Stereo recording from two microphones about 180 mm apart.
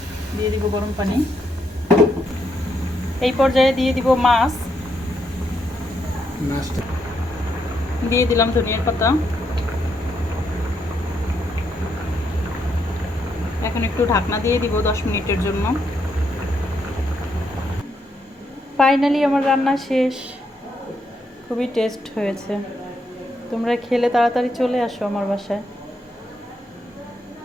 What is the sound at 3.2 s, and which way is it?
A woman's voice, centre (ahead or behind).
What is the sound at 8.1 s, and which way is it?
Speech, 15° left (ahead or behind).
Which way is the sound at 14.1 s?
15° left (ahead or behind).